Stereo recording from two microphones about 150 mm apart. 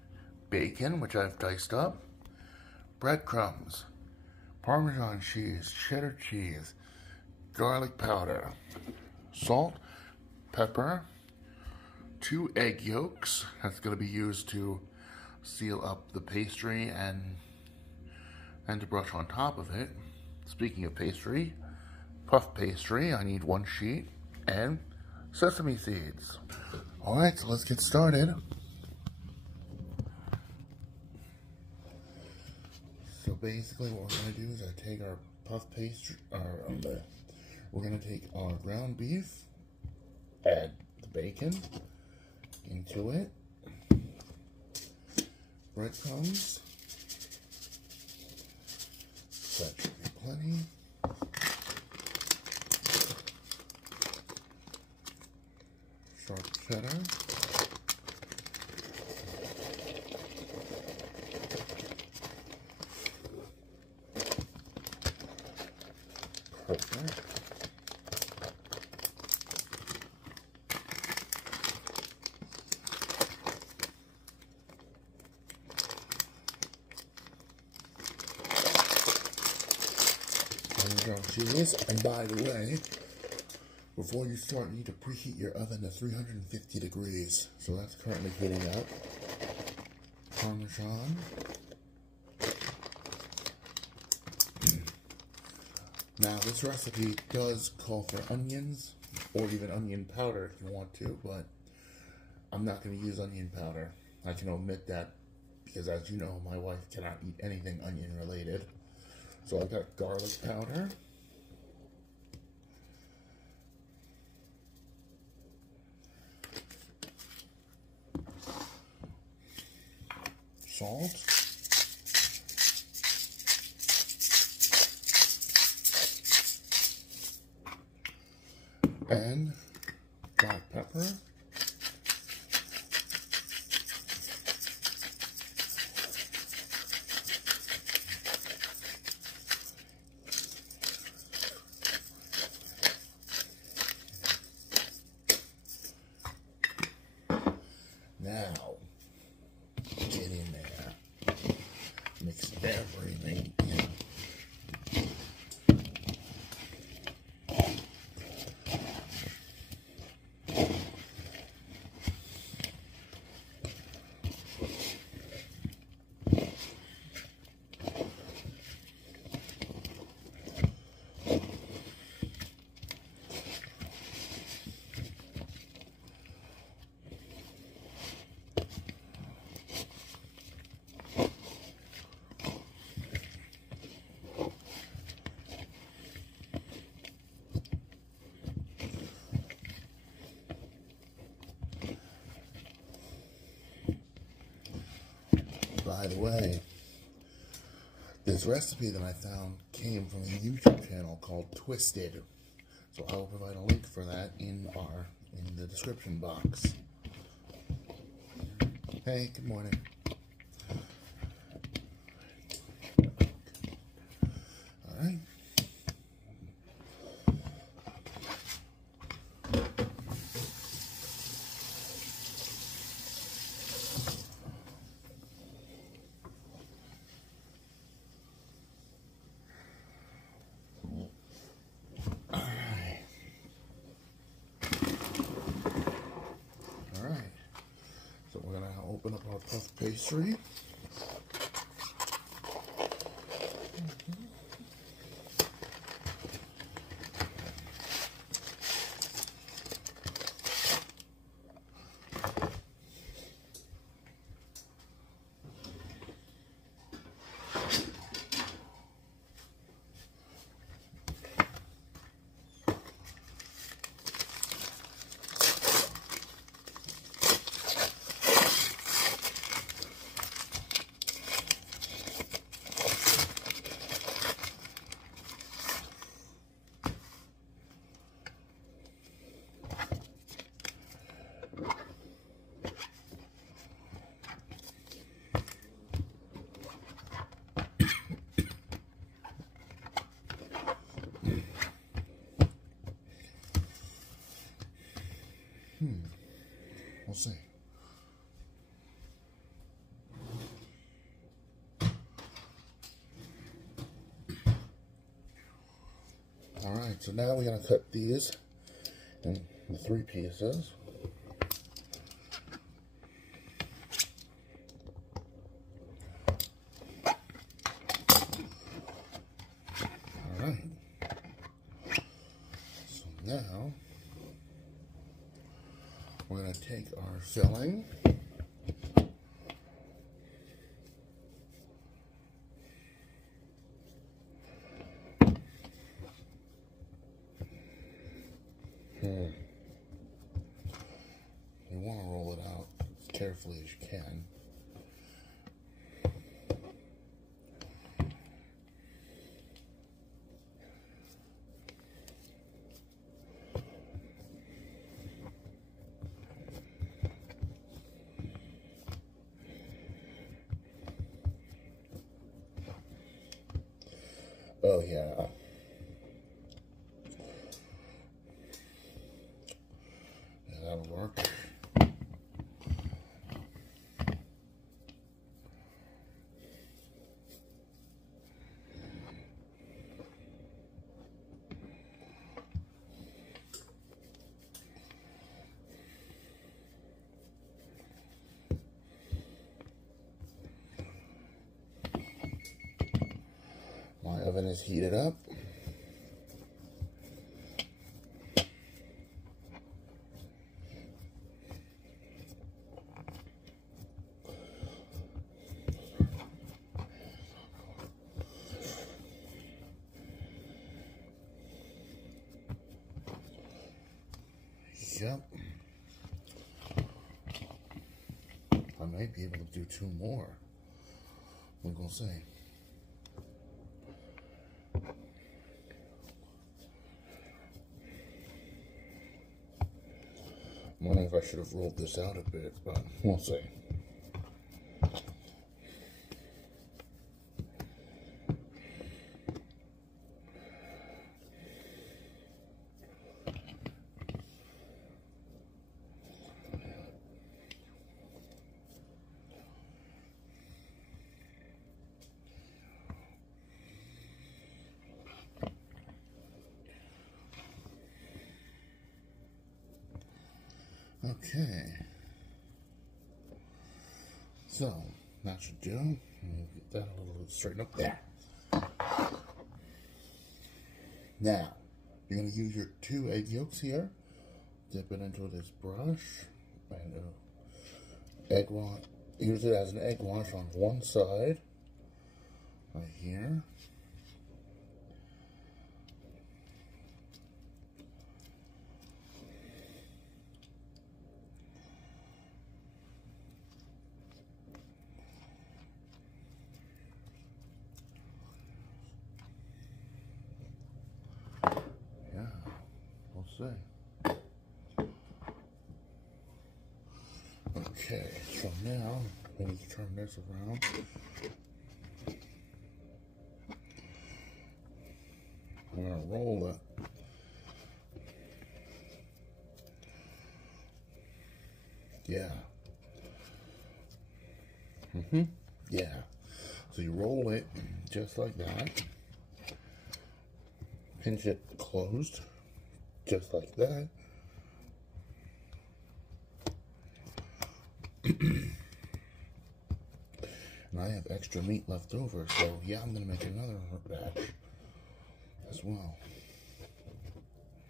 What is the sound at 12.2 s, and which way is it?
Speech, centre (ahead or behind).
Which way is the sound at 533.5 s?
25° right (ahead or behind).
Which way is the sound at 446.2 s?
20° right (ahead or behind).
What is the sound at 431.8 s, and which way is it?
Speech, 20° right (ahead or behind).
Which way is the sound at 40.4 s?
20° right (ahead or behind).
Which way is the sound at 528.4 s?
20° left (ahead or behind).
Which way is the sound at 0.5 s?
10° left (ahead or behind).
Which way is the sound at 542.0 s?
25° right (ahead or behind).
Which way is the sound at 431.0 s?
20° right (ahead or behind).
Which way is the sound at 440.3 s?
20° right (ahead or behind).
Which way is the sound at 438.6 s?
25° right (ahead or behind).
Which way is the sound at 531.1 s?
25° right (ahead or behind).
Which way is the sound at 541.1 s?
25° right (ahead or behind).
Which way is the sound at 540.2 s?
25° right (ahead or behind).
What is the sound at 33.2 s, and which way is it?
Speech, 30° right (ahead or behind).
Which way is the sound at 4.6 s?
15° left (ahead or behind).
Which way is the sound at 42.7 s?
25° right (ahead or behind).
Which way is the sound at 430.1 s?
20° right (ahead or behind).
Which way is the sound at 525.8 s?
25° right (ahead or behind).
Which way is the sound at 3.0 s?
Centre (ahead or behind).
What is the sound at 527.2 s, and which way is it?
Speech, 20° right (ahead or behind).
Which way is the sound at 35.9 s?
30° right (ahead or behind).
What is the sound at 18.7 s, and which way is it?
Speech, 5° left (ahead or behind).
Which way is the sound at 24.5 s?
10° right (ahead or behind).